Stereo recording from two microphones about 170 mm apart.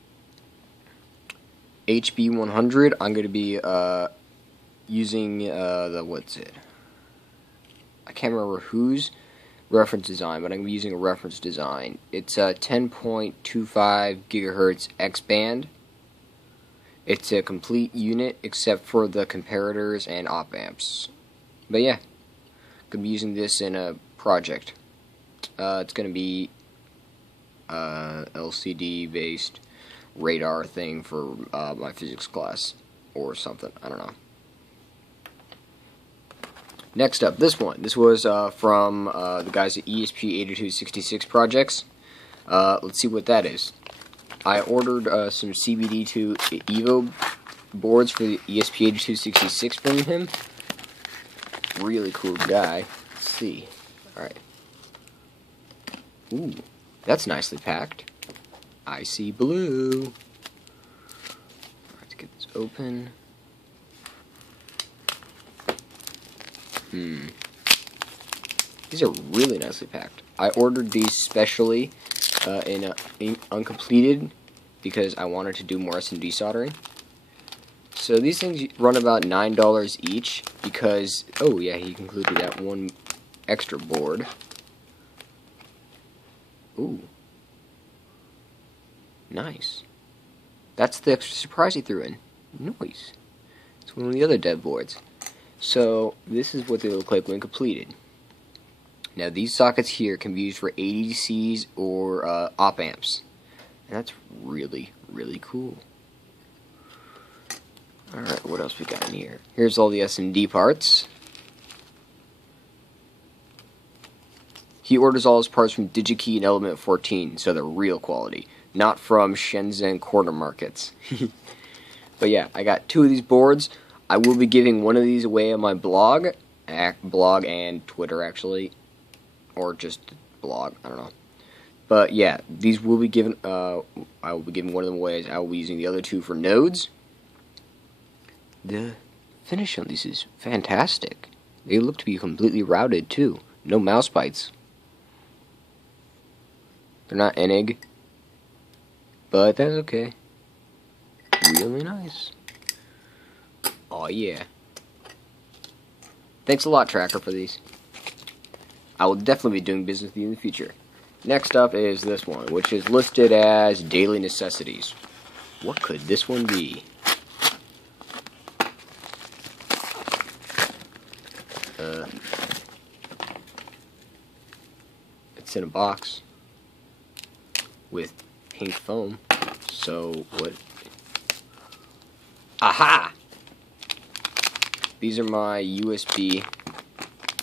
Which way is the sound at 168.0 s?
25° left (ahead or behind).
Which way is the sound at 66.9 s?
5° right (ahead or behind).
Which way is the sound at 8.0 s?
5° left (ahead or behind).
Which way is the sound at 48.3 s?
Centre (ahead or behind).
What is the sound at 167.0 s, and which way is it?
Crunch, 20° left (ahead or behind).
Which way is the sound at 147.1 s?
Centre (ahead or behind).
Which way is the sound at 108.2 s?
20° left (ahead or behind).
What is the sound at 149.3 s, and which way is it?
Speech, 5° left (ahead or behind).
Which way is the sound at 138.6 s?
Centre (ahead or behind).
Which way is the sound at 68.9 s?
Centre (ahead or behind).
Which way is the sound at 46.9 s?
5° left (ahead or behind).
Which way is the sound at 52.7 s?
10° right (ahead or behind).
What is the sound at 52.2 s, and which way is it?
Speech, 10° left (ahead or behind).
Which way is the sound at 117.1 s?
Centre (ahead or behind).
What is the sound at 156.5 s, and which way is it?
Speech, centre (ahead or behind).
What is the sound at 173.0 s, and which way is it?
Typing, 45° left (ahead or behind).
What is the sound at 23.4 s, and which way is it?
Speech, centre (ahead or behind).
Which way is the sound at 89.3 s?
5° left (ahead or behind).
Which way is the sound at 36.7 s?
Centre (ahead or behind).